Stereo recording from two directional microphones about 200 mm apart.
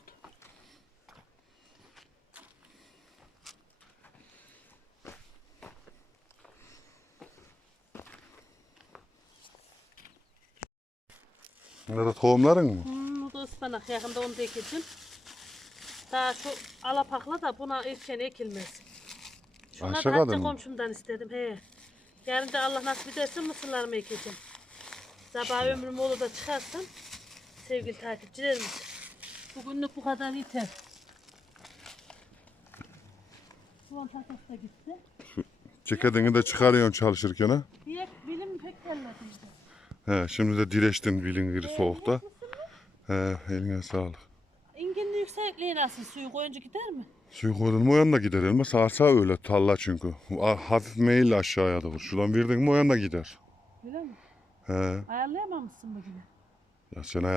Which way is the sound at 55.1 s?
45° right (ahead or behind).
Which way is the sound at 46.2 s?
35° right (ahead or behind).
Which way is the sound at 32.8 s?
10° left (ahead or behind).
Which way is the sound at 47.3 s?
Centre (ahead or behind).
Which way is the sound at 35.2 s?
5° left (ahead or behind).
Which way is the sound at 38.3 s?
15° right (ahead or behind).